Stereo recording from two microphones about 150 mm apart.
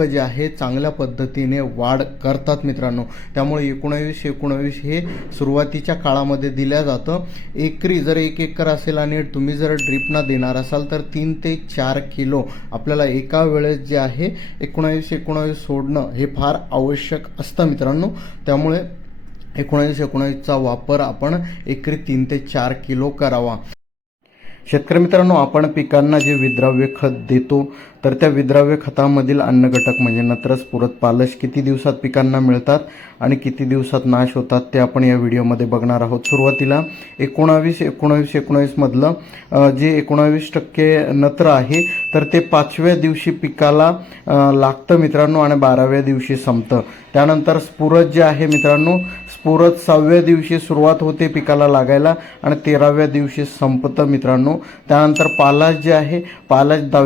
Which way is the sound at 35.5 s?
15° left (ahead or behind).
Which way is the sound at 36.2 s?
Centre (ahead or behind).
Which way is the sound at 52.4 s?
Centre (ahead or behind).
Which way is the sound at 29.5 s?
Centre (ahead or behind).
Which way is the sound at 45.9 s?
15° left (ahead or behind).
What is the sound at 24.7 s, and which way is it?
Speech, 15° left (ahead or behind).